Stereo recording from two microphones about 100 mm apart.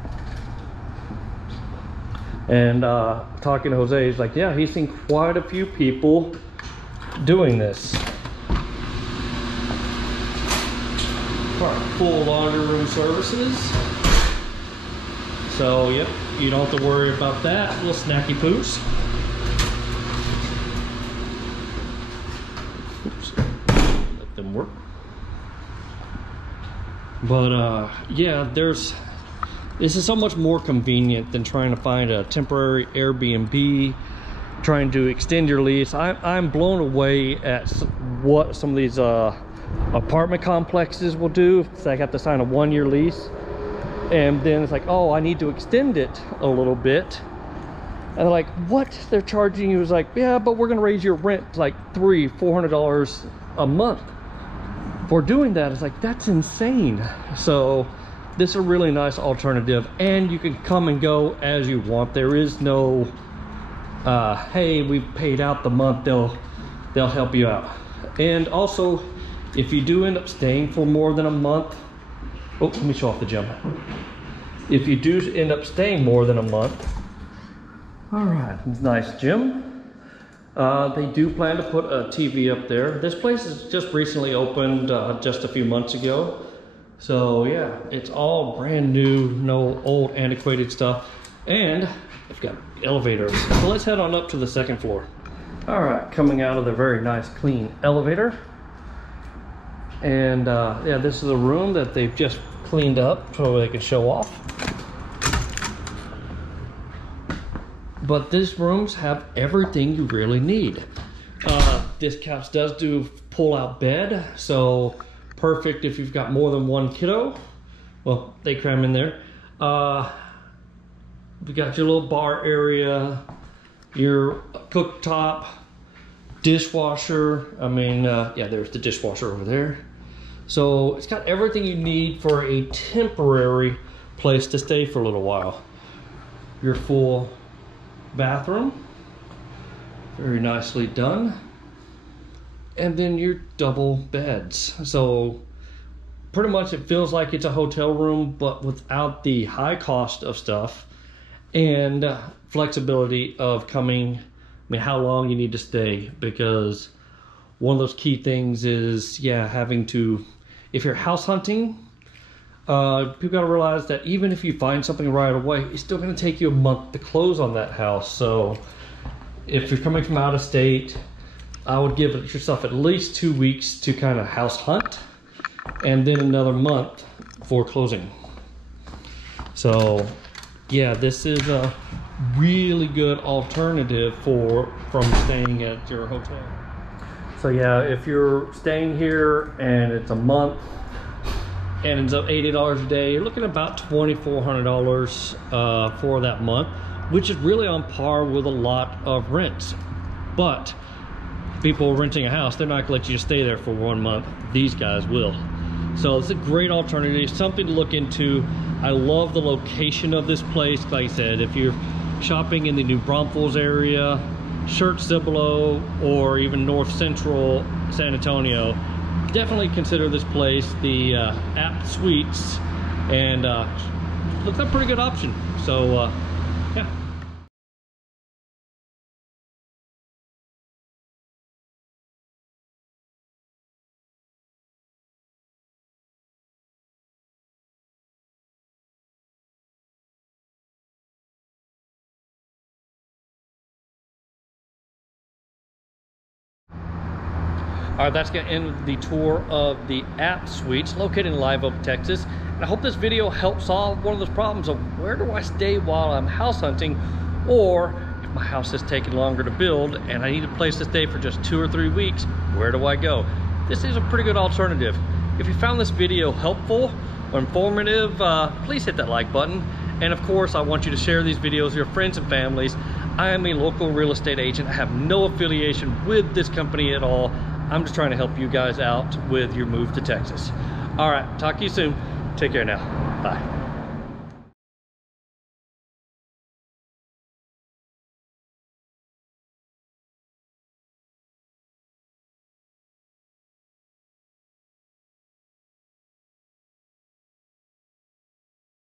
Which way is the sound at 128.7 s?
55° right (ahead or behind).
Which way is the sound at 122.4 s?
50° right (ahead or behind).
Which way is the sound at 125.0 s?
55° right (ahead or behind).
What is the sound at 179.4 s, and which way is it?
Speech, 20° left (ahead or behind).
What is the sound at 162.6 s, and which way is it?
Speech, 45° right (ahead or behind).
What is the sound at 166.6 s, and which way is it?
Speech, 20° left (ahead or behind).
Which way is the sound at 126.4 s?
50° right (ahead or behind).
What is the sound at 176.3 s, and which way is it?
Speech, 45° right (ahead or behind).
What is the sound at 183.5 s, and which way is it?
Speech, 55° right (ahead or behind).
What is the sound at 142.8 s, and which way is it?
Speech, 50° right (ahead or behind).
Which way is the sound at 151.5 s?
50° right (ahead or behind).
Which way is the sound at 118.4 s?
55° right (ahead or behind).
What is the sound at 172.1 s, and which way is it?
Speech, 20° left (ahead or behind).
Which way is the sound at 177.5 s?
15° left (ahead or behind).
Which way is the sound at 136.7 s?
15° left (ahead or behind).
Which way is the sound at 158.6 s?
50° right (ahead or behind).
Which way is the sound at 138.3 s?
15° left (ahead or behind).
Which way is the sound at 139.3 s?
15° left (ahead or behind).